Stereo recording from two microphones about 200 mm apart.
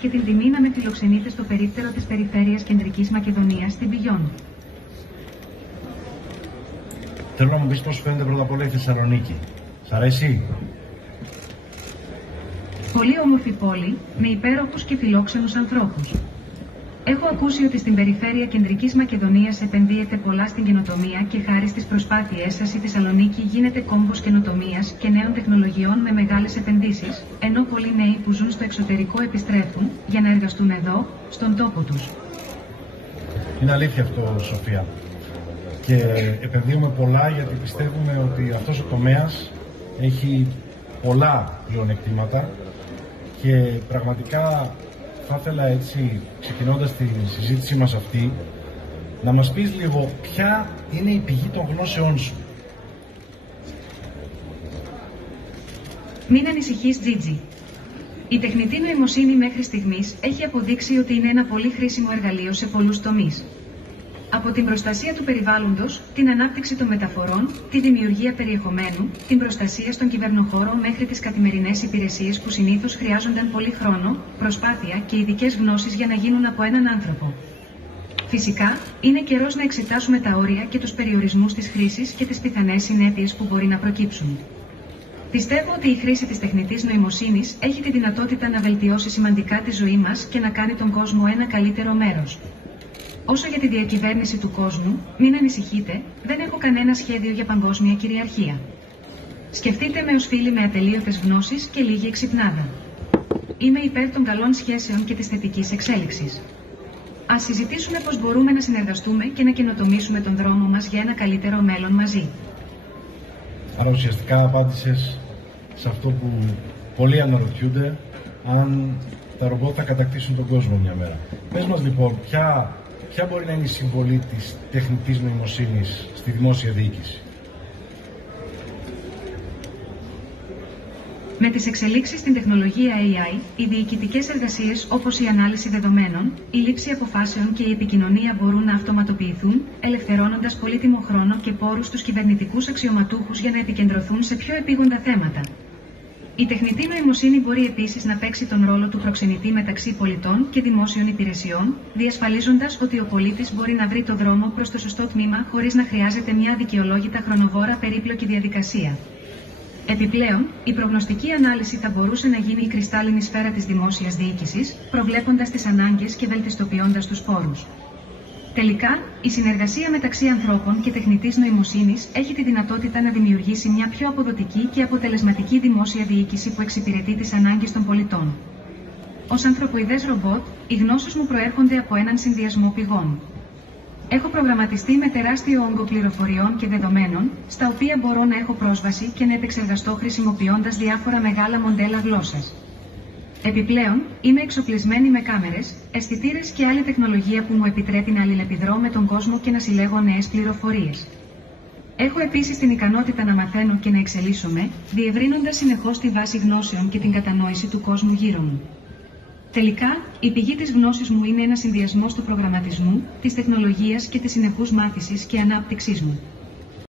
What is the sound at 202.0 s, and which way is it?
A man's voice, 45° left (ahead or behind).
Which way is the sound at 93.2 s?
45° left (ahead or behind).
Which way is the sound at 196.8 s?
45° left (ahead or behind).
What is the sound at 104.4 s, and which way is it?
A woman's voice, 45° left (ahead or behind).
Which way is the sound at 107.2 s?
45° left (ahead or behind).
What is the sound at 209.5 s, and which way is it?
A woman's voice, 40° left (ahead or behind).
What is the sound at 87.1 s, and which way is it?
A woman's voice, 45° left (ahead or behind).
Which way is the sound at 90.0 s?
45° left (ahead or behind).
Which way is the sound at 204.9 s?
45° left (ahead or behind).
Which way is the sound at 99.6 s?
45° left (ahead or behind).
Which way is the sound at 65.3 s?
45° left (ahead or behind).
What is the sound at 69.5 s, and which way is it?
A woman's voice, 45° left (ahead or behind).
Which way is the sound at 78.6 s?
45° left (ahead or behind).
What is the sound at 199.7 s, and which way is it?
A man's voice, 45° left (ahead or behind).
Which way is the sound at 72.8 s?
45° left (ahead or behind).